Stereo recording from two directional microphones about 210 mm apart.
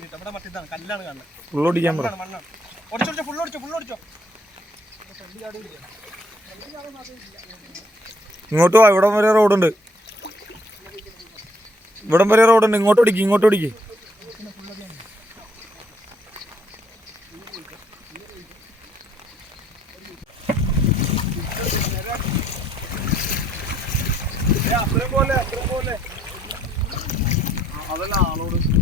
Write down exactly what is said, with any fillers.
ഫുള്ളോടിക്കാൻ പറ. ഇങ്ങോട്ട് വാ, ഇവിടം വരെ റോഡുണ്ട്. ഇവിടം വരെ റോഡുണ്ട്. ഇങ്ങോട്ട് ഓടിക്കും, ഇങ്ങോട്ട് ഓടിക്കും. അതല്ല ആളോട്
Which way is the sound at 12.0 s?
10° right (ahead or behind).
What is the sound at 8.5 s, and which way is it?
A man's voice, 10° right (ahead or behind).